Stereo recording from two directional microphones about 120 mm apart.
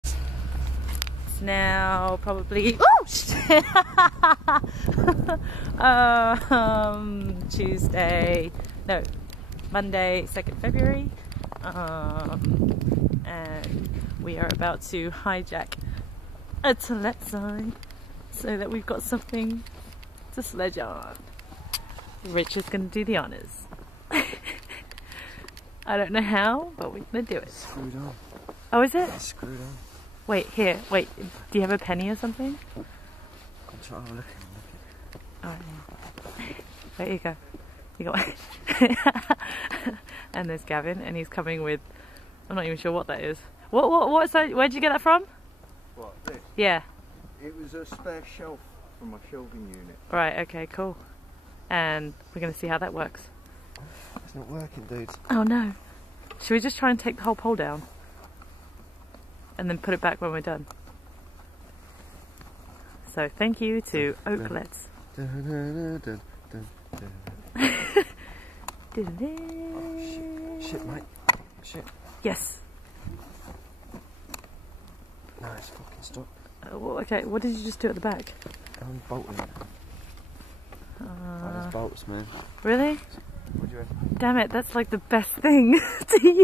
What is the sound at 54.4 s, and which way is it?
Speech, 10° left (ahead or behind).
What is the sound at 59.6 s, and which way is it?
Speech, 15° left (ahead or behind).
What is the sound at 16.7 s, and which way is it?
Speech, 20° left (ahead or behind).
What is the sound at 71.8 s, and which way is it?
Speech, 15° left (ahead or behind).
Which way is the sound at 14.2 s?
30° left (ahead or behind).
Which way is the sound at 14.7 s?
45° left (ahead or behind).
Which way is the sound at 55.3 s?
15° left (ahead or behind).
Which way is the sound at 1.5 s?
15° left (ahead or behind).